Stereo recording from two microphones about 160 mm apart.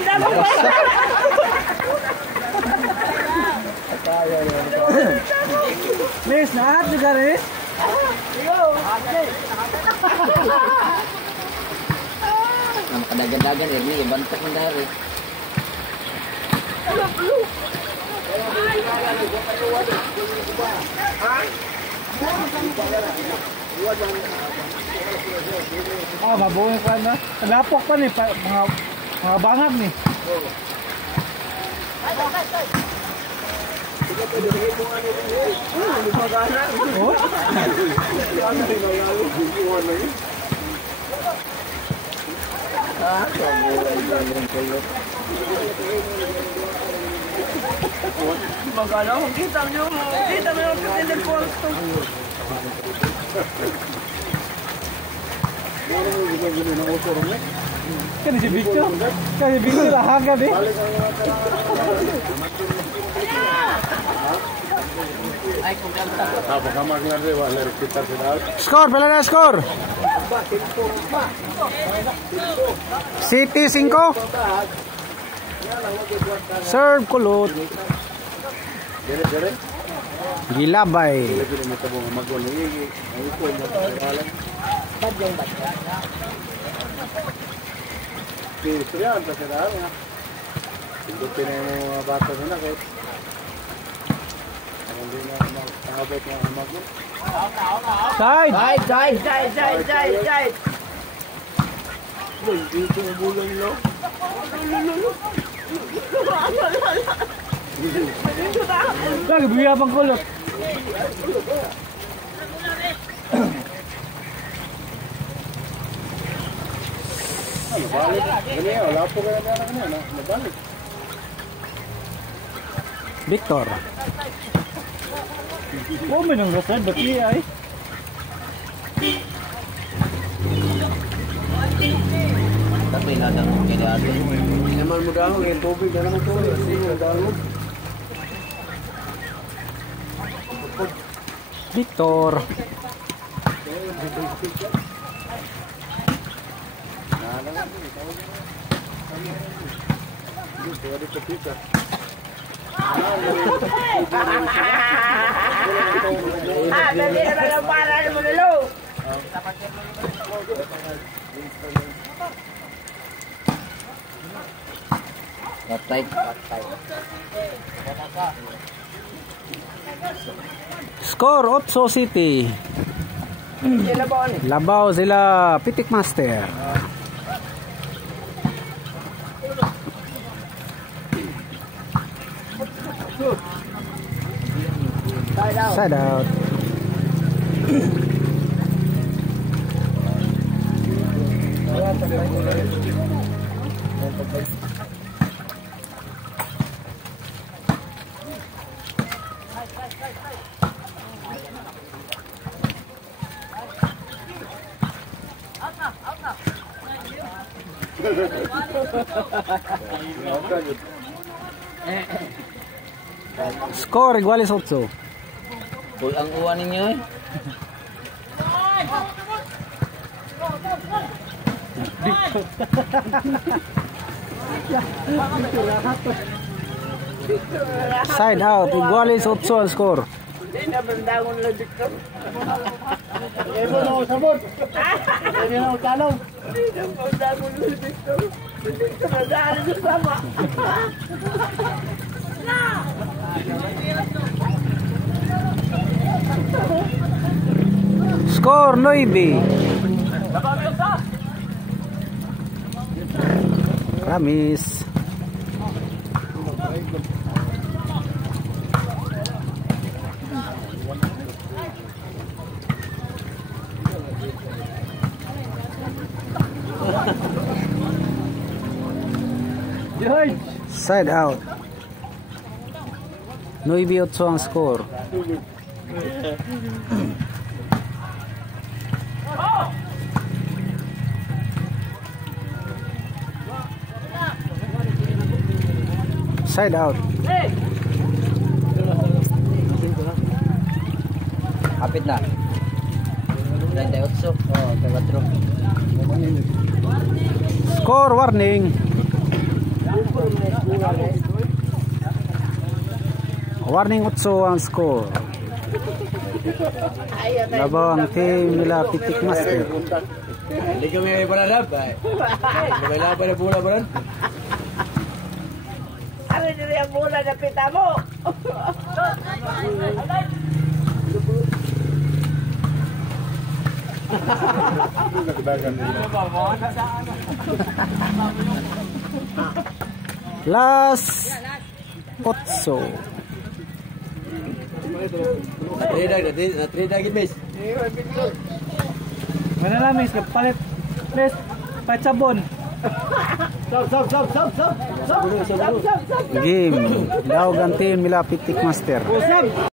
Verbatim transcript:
Please, nahat juga rin. Ang kadagan-dagan ini bantak ng dari. Oh, mabuhay ka na. Lapok pa ni mga mga bangag ni. Oh? Ah, magana kung kita nyo, kita nyo yung katilin po ito. Kan si Victor, kan si Victor lah hangga deh. Skor, berapa skor? City cinco. Serve kulot. Gila bay. Hindupin na yung mga bata nila kahit hindi na nakabot ng amag mo. Side! Side! Side! Side! Side! Side! Side! Dito ang bulan nyo. Lagi buya pang kulot. Nabalik. Gani, wala po ka na na na. Nabalik. Victor. Oh, may nang rasad bati ay. Tapi na daw kaya ato. Naman mo daw yung tubig na naman tubig. Sige daw. Victor. Ah, dali na lang para mo nilo. Patay, patay. Score Otso City. Labaw sila Pitik Master. Side out. Skor iguales ocho. Full ang uwan ninyo eh. Side out iguales ocho ang skor. Skor nueve. Ramis. Side out. nueve ocho ang score. Side out. Kapit na. treinta y ocho. Oh, cuatro. Score warning. Warning ocho ang score. Labaw ang team nila Pitik Master. Hindi kami panalab. May laban na bola ba? Ano dito yung bola na pita mo? Las ocho. Trade lagi bes. Mana lah mes palit mes pacabon. Stop stop stop stop stop stop. Game. Daw gantiin nila Pitik Master.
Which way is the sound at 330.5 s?
35° left (ahead or behind).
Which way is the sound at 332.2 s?
40° left (ahead or behind).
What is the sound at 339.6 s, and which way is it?
Speech, 55° right (ahead or behind).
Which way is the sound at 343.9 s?
50° left (ahead or behind).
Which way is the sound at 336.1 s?
65° left (ahead or behind).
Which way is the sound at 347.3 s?
30° left (ahead or behind).